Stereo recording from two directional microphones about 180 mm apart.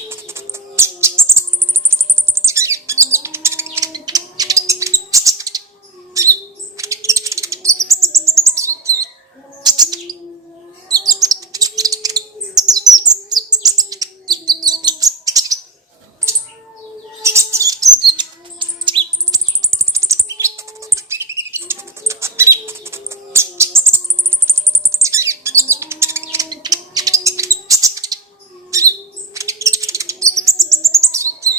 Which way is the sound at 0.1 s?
15° right (ahead or behind).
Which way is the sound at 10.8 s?
20° right (ahead or behind).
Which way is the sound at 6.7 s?
15° right (ahead or behind).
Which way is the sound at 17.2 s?
15° right (ahead or behind).